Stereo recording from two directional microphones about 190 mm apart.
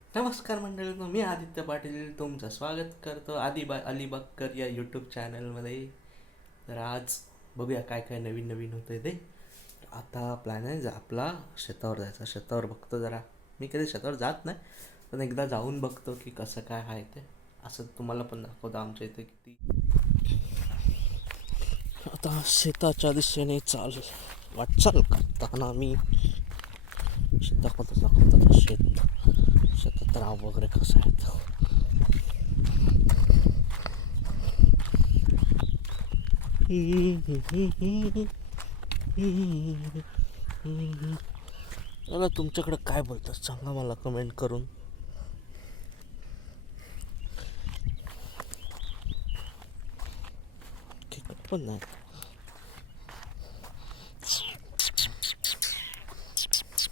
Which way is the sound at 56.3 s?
25° left (ahead or behind).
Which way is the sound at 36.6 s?
40° left (ahead or behind).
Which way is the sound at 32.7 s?
30° left (ahead or behind).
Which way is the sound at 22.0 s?
40° left (ahead or behind).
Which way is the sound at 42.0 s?
25° left (ahead or behind).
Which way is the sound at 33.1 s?
20° left (ahead or behind).